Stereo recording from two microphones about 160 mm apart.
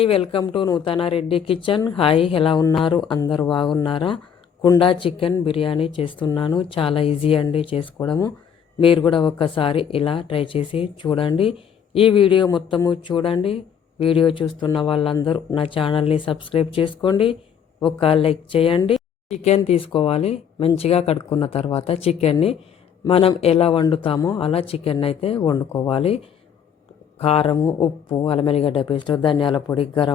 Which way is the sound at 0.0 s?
35° left (ahead or behind).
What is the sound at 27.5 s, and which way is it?
Speech, 25° left (ahead or behind).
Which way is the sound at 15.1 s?
30° left (ahead or behind).